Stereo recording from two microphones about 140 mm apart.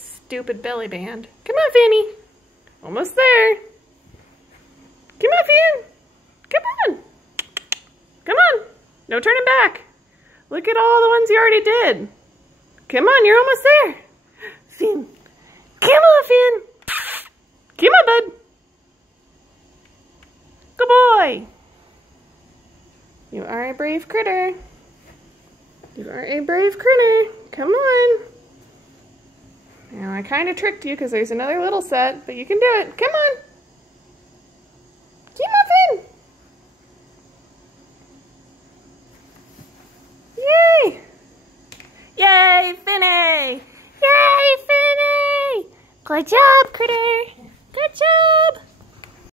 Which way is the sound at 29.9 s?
20° right (ahead or behind).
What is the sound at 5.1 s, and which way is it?
A man's voice, 15° right (ahead or behind).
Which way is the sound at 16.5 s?
15° right (ahead or behind).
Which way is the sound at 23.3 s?
20° right (ahead or behind).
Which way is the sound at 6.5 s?
15° right (ahead or behind).